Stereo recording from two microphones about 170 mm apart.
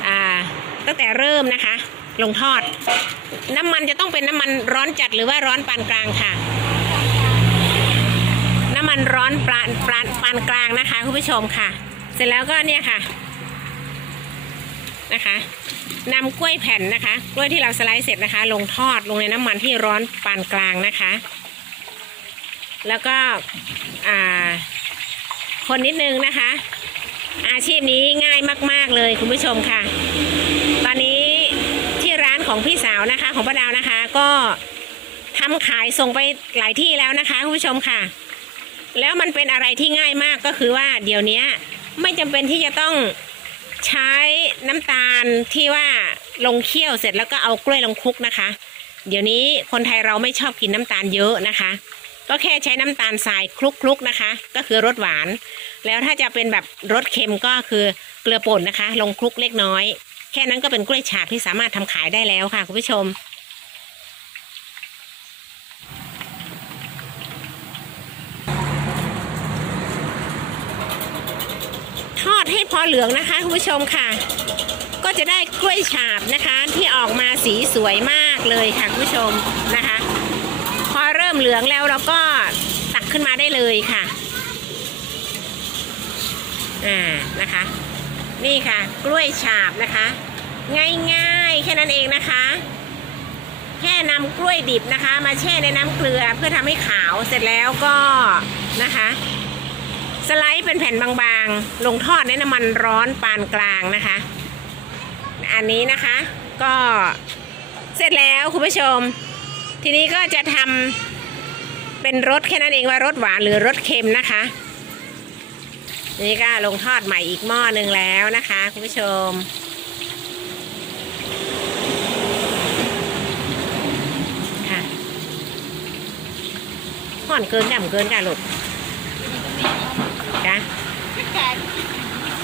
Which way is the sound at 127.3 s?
15° right (ahead or behind).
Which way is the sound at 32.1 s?
15° right (ahead or behind).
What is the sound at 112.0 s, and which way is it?
Speech, 10° right (ahead or behind).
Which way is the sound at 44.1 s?
15° right (ahead or behind).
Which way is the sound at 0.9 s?
15° right (ahead or behind).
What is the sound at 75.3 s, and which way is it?
Speech, 15° right (ahead or behind).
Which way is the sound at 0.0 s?
15° right (ahead or behind).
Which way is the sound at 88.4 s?
15° right (ahead or behind).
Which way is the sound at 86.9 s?
15° right (ahead or behind).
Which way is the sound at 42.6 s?
10° right (ahead or behind).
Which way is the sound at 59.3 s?
15° right (ahead or behind).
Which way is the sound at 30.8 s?
15° right (ahead or behind).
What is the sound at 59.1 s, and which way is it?
Speech, 35° right (ahead or behind).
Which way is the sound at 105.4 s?
10° right (ahead or behind).